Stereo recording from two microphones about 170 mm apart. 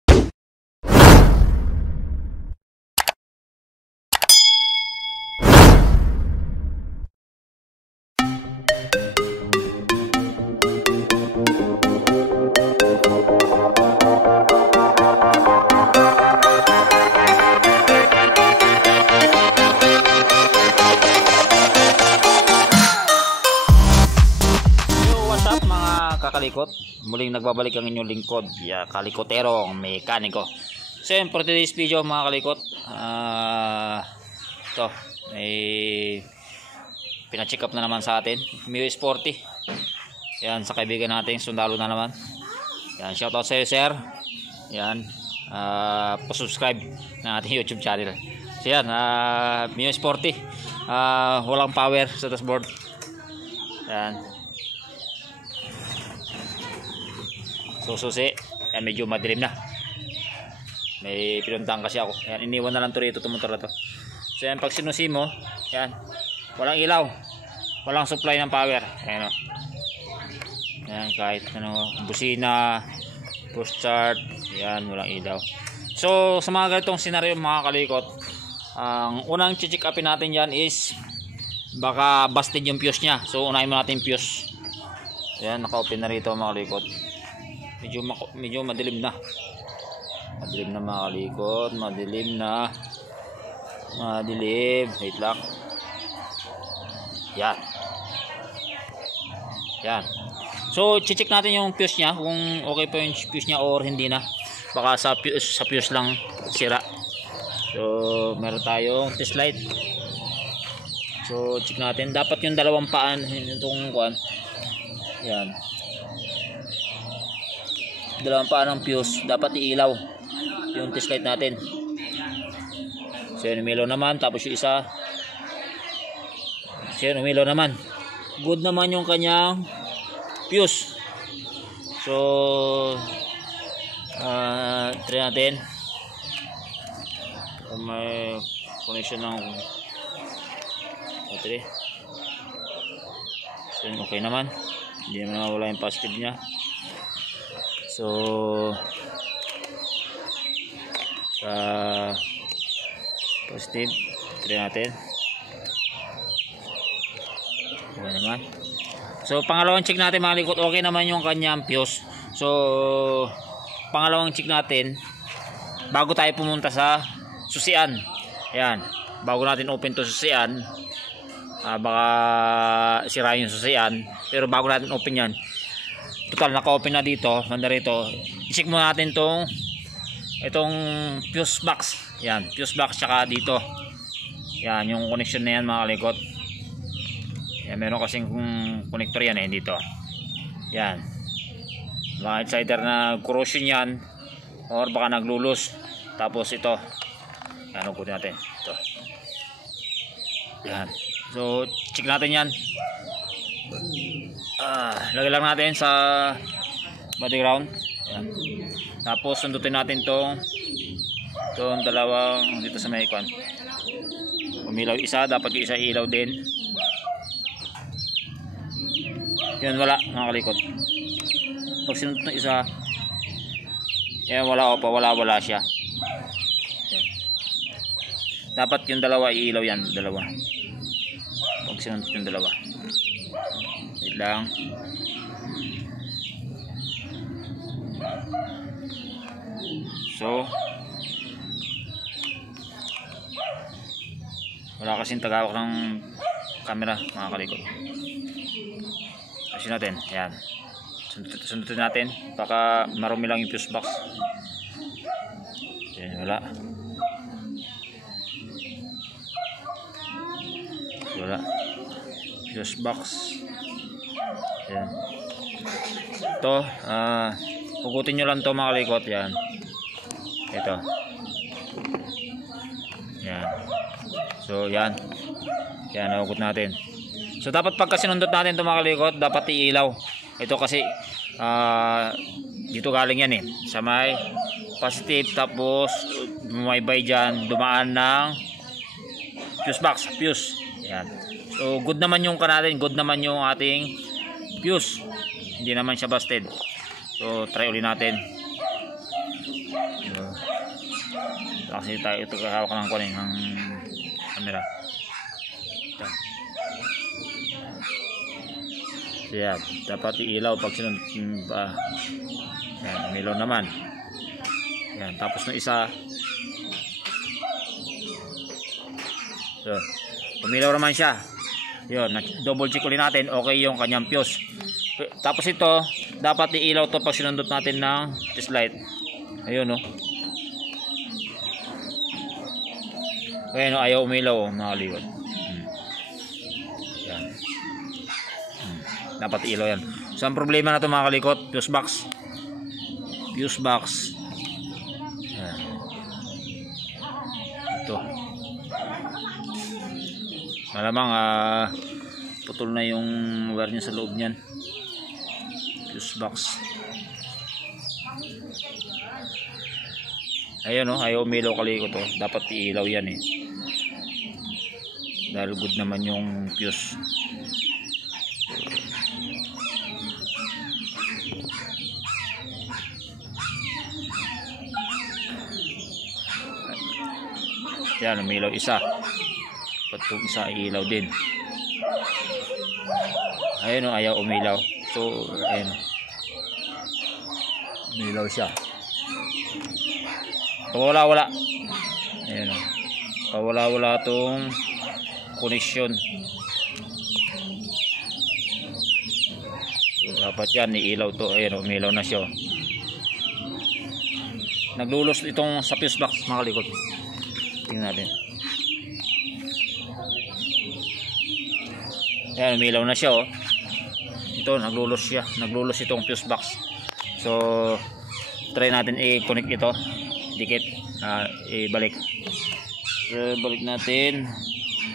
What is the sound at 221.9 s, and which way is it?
Speech, 10° right (ahead or behind).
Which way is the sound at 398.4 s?
40° left (ahead or behind).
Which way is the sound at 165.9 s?
10° left (ahead or behind).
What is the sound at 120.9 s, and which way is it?
Speech, centre (ahead or behind).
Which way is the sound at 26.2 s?
15° left (ahead or behind).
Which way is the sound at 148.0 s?
15° left (ahead or behind).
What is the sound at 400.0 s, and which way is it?
Chicken, 15° right (ahead or behind).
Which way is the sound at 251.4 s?
Centre (ahead or behind).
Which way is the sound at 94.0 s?
5° right (ahead or behind).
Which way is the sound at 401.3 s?
Centre (ahead or behind).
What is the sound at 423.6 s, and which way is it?
Speech, centre (ahead or behind).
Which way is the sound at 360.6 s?
Centre (ahead or behind).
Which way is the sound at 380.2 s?
Centre (ahead or behind).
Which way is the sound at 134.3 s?
5° right (ahead or behind).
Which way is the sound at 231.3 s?
Centre (ahead or behind).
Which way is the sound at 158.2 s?
Centre (ahead or behind).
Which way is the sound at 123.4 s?
5° right (ahead or behind).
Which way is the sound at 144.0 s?
Centre (ahead or behind).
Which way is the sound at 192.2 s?
5° right (ahead or behind).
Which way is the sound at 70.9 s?
10° right (ahead or behind).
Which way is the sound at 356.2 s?
Centre (ahead or behind).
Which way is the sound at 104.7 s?
5° left (ahead or behind).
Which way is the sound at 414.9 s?
15° left (ahead or behind).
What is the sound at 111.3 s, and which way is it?
Speech, centre (ahead or behind).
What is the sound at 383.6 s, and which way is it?
Speech, centre (ahead or behind).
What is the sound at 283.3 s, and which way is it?
Speech, centre (ahead or behind).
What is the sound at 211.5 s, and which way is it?
Speech, 5° right (ahead or behind).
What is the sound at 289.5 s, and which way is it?
Speech, 5° right (ahead or behind).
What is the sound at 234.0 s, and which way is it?
Speech, centre (ahead or behind).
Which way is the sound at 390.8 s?
Centre (ahead or behind).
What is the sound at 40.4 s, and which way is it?
Speech, centre (ahead or behind).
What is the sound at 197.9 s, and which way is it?
Speech, 10° right (ahead or behind).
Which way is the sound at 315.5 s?
20° left (ahead or behind).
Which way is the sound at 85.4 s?
Centre (ahead or behind).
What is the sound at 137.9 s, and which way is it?
Speech, 5° right (ahead or behind).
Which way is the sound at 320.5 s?
15° left (ahead or behind).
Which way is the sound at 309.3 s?
20° left (ahead or behind).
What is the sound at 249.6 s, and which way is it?
Speech, centre (ahead or behind).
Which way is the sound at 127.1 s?
10° right (ahead or behind).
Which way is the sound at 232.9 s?
15° left (ahead or behind).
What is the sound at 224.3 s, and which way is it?
Speech, 5° left (ahead or behind).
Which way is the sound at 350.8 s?
5° left (ahead or behind).